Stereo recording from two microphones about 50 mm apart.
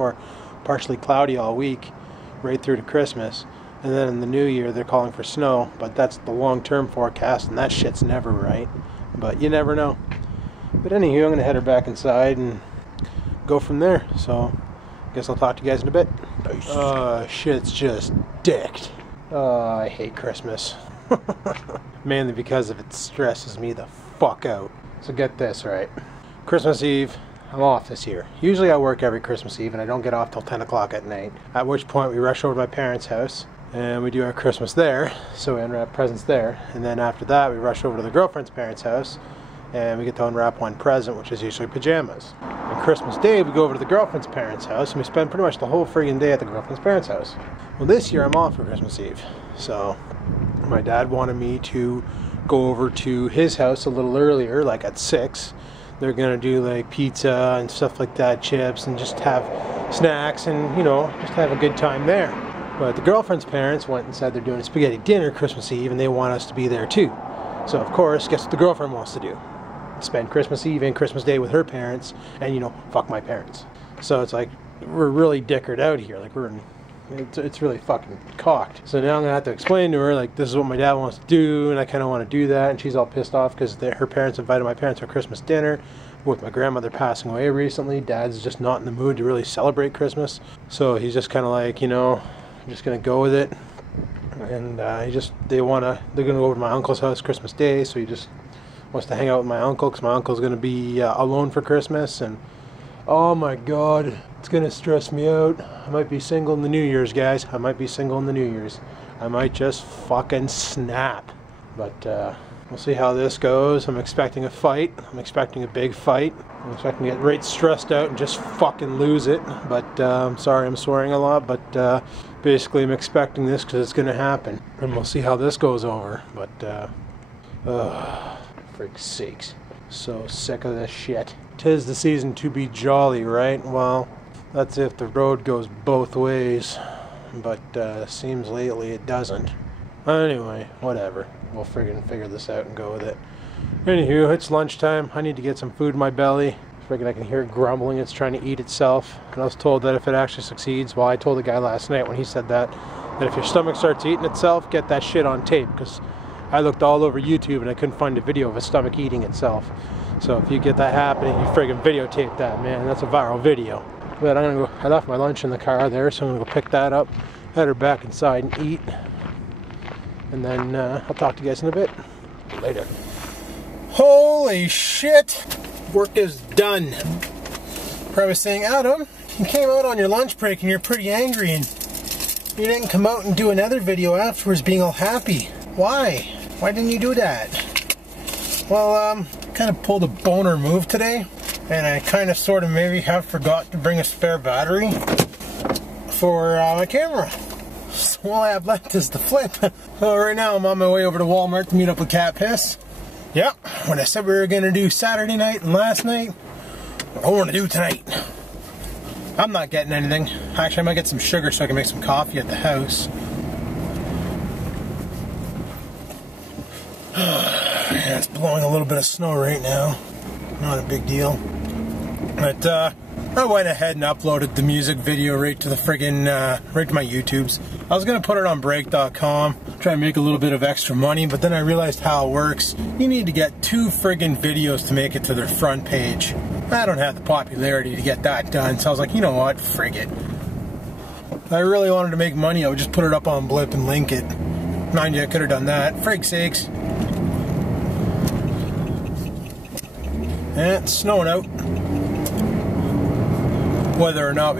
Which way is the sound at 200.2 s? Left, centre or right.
Right.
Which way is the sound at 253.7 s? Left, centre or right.
Right.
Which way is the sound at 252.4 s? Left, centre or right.
Centre.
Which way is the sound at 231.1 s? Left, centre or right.
Centre.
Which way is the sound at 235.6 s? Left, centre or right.
Right.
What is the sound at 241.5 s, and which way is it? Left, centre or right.
Speech, right.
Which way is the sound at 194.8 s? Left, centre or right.
Right.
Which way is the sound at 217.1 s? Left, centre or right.
Right.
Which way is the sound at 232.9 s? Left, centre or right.
Right.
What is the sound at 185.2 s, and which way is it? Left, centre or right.
Speech, right.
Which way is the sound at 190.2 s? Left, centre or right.
Right.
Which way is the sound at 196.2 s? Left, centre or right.
Right.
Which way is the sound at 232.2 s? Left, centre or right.
Centre.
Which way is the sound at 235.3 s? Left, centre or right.
Right.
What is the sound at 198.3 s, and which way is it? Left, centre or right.
Speech, right.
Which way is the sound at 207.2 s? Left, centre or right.
Right.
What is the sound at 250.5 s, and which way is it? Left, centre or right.
Speech, right.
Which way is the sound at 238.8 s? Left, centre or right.
Right.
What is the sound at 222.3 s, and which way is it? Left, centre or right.
Speech, right.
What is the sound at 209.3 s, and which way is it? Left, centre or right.
Speech, right.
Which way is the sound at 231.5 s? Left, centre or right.
Right.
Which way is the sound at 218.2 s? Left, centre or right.
Right.